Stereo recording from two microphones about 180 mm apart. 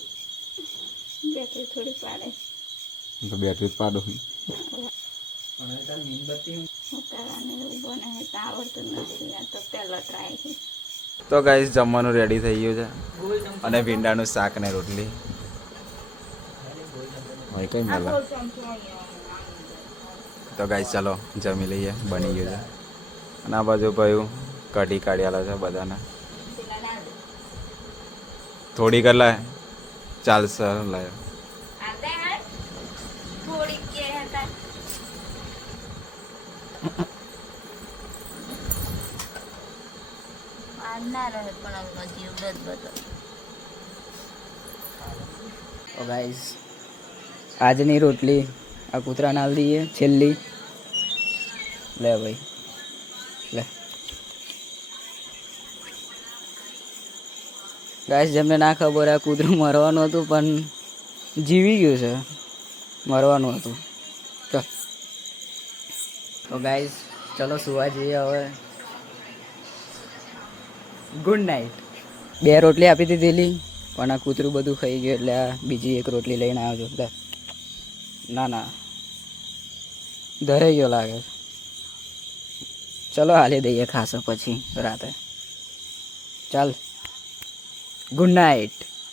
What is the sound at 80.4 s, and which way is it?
Speech, 15° left (ahead or behind).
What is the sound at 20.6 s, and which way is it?
Speech, centre (ahead or behind).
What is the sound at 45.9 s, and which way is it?
Speech, 20° left (ahead or behind).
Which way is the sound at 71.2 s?
10° left (ahead or behind).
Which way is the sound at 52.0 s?
10° left (ahead or behind).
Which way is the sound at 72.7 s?
Centre (ahead or behind).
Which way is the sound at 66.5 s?
5° left (ahead or behind).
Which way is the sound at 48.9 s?
Centre (ahead or behind).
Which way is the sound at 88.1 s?
5° left (ahead or behind).